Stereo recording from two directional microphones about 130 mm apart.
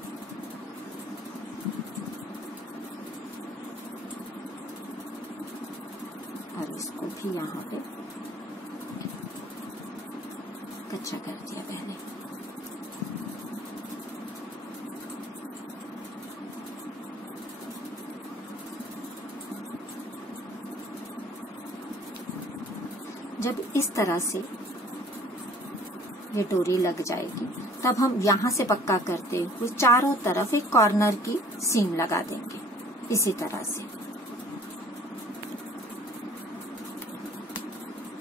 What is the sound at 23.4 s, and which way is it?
A woman's voice, 20° left (ahead or behind).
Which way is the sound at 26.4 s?
25° left (ahead or behind).